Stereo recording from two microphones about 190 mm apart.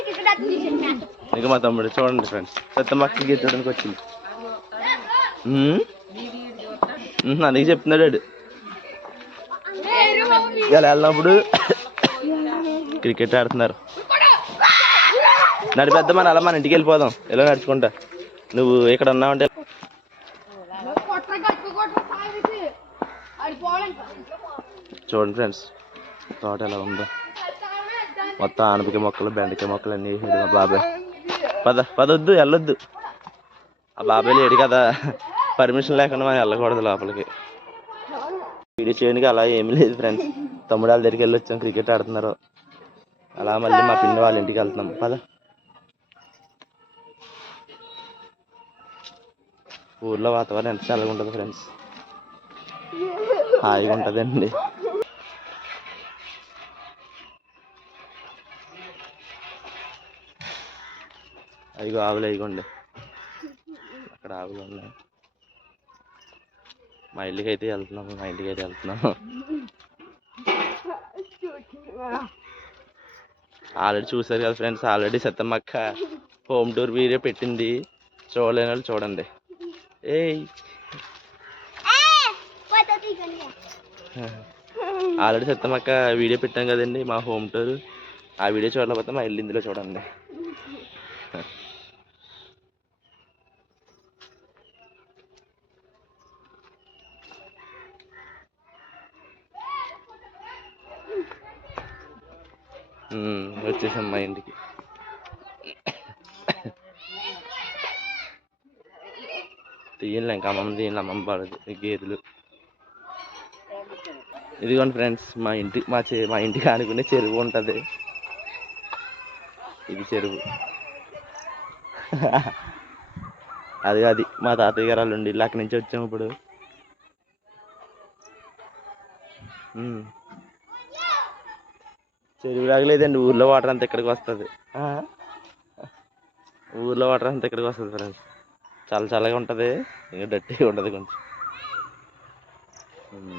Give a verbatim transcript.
ఇక మా తమ్ముడు చూడండి ఫ్రెండ్స్ సత్తమ్మకి గీతడానికి వచ్చింది. అందుకే చెప్తున్నాడు వాడు ఇలా వెళ్ళినప్పుడు క్రికెట్ ఆడుతున్నారు. నడిపెద్ద మన అలా మన ఇంటికి వెళ్ళిపోదాం ఇలా నడుచుకుంటా. నువ్వు ఇక్కడ ఉన్నావంటే చూడండి ఫ్రెండ్స్ తోట ఎలా ఉందో. మొత్తం ఆనపకాయ మొక్కలు బెండకాయ మొక్కలు అన్నీ వేసాడు మా బాబాయ్. పద పదొద్దు వెళ్ళొద్దు. ఆ బాబాయ్ లేడు కదా పర్మిషన్ లేకుండా మనం వెళ్ళకూడదు లోపలికి. వీడియో చేయడానికి అలా ఏమీ లేదు ఫ్రెండ్స్. తమ్ముడు వాళ్ళ దగ్గరికి వెళ్ళి వచ్చాం క్రికెట్ ఆడుతున్నారు. అలా మళ్ళీ మా పిన్ని వాళ్ళ ఇంటికి వెళ్తున్నాం. పద ఊర్లో వాతావరణం ఎంత చల్లగా ఉంటుంది ఫ్రెండ్స్. హాయిగా ఉంటుందండి. అవి ఆవులు అయిగోండి అక్కడ ఆవులు ఉన్నాయి. మా ఇల్లుకి అయితే వెళ్తున్నాం మా ఇంటికి అయితే వెళ్తున్నాం. ఆల్రెడీ చూసారు కదా friends. Already సత్తమ్మక్క home tour video పెట్టింది. చూడలేని వాళ్ళు చూడండి. ఏయ్ ఆల్రెడీ సత్తమ్మక్క వీడియో పెట్టాం కదండి మా హోమ్ టూర్. ఆ వీడియో చూడలేకపోతే మా ఇల్లు ఇందులో చూడండి. వచ్చేసాం మా ఇంటికి. తీయలే ఇంకా అమ్మమ్మ తీయాలి. అమ్మమ్మ పడదు గేదెలు. ఇదిగోండి ఫ్రెండ్స్ మా ఇంటి మా చె మా ఇంటికి ఆనుకునే చెరువు ఉంటుంది. ఇది చెరువు. అది అది మా తాతయ్య గారు వాళ్ళు ఉండి అక్కడి నుంచి వచ్చాము ఇప్పుడు. చెరువు రాగలేదండి. ఊర్లో వాటర్ అంతా ఇక్కడికి వస్తుంది. ఊర్లో వాటర్ అంతా ఇక్కడికి వస్తుంది ఫ్రెండ్స్. చాలా చల్లగా ఉంటుంది ఇంకా డట్టిగా ఉంటుంది కొంచెం.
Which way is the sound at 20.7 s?
35° left (ahead or behind).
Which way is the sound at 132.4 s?
25° right (ahead or behind).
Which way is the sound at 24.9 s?
10° right (ahead or behind).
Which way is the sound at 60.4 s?
65° right (ahead or behind).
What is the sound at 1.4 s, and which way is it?
A man's voice, 5° right (ahead or behind).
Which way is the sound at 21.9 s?
5° right (ahead or behind).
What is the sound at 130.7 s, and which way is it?
Children playing, 65° right (ahead or behind).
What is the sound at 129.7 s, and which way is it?
Speech, 15° right (ahead or behind).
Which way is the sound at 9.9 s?
55° left (ahead or behind).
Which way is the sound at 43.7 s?
5° right (ahead or behind).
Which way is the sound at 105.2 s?
10° right (ahead or behind).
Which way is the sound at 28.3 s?
20° right (ahead or behind).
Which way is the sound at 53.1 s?
5° left (ahead or behind).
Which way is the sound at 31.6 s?
10° right (ahead or behind).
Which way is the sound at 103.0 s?
5° right (ahead or behind).